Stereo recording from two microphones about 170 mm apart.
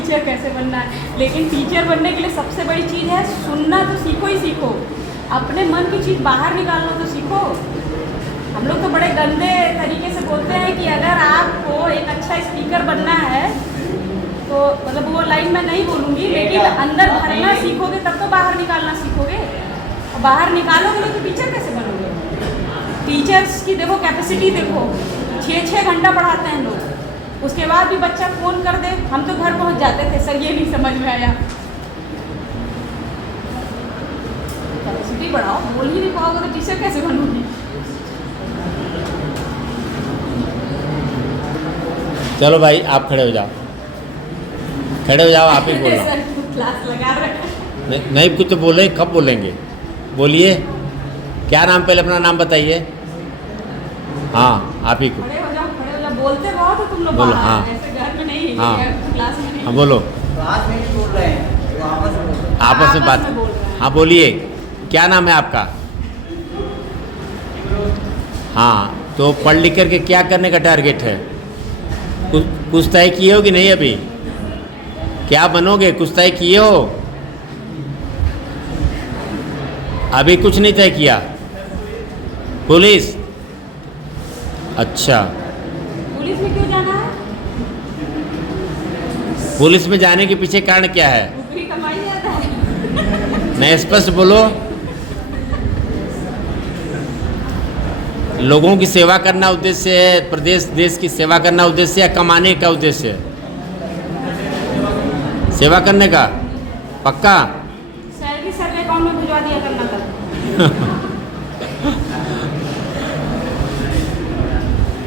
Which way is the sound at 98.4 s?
35° right (ahead or behind).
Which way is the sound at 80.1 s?
30° right (ahead or behind).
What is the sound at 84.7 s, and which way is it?
A man's voice, 30° right (ahead or behind).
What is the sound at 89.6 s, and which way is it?
A man's voice, 35° right (ahead or behind).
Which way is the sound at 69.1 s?
30° right (ahead or behind).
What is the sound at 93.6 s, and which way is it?
A man's voice, 35° right (ahead or behind).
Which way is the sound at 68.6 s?
30° right (ahead or behind).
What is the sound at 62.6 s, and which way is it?
A man's voice, 30° right (ahead or behind).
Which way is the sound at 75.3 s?
30° right (ahead or behind).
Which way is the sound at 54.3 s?
35° right (ahead or behind).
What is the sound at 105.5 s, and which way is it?
Speech, 30° right (ahead or behind).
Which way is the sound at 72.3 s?
35° right (ahead or behind).